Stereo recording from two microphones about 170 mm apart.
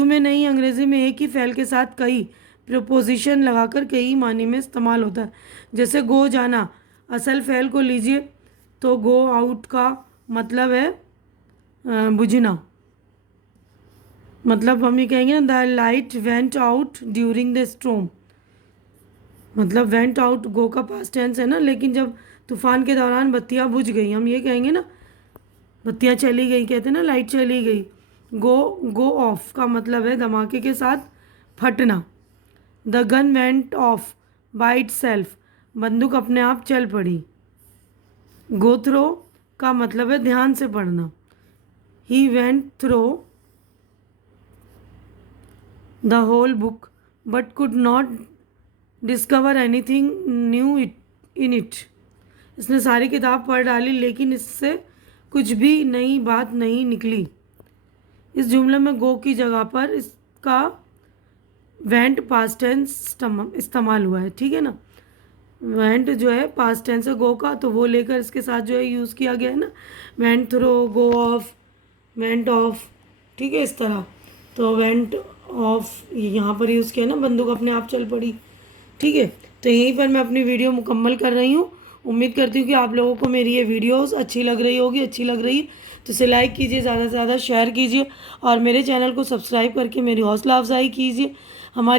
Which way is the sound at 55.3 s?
90° right.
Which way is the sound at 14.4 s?
65° right (ahead or behind).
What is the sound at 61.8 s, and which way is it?
Speech, 70° right (ahead or behind).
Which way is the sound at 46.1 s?
75° right (ahead or behind).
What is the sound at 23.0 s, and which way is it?
A woman's voice, 70° right (ahead or behind).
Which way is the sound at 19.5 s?
65° right (ahead or behind).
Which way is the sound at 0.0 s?
70° right (ahead or behind).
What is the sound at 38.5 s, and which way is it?
A woman's voice, 80° right.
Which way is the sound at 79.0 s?
55° right (ahead or behind).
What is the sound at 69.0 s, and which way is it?
Speech, 70° right (ahead or behind).